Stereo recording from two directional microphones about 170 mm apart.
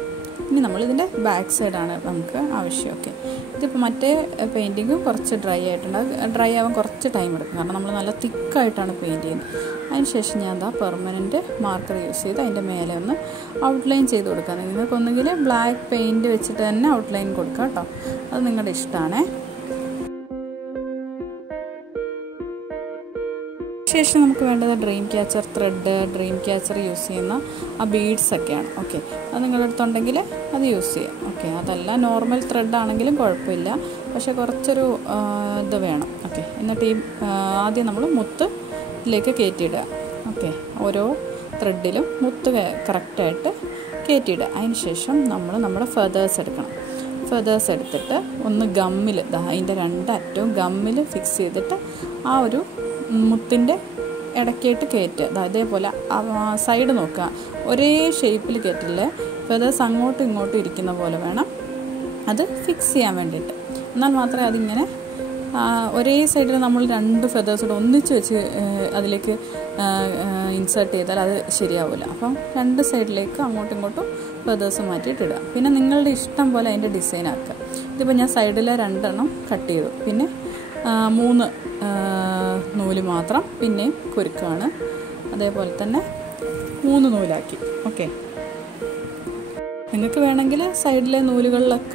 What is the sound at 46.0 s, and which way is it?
A woman's voice, 25° right (ahead or behind).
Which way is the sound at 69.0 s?
25° right (ahead or behind).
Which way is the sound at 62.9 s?
25° right (ahead or behind).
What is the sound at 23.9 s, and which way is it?
A woman's voice, 40° right (ahead or behind).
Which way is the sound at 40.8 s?
25° right (ahead or behind).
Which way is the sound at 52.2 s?
25° right (ahead or behind).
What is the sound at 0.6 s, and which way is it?
A woman's voice, 25° right (ahead or behind).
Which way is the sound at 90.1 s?
30° right (ahead or behind).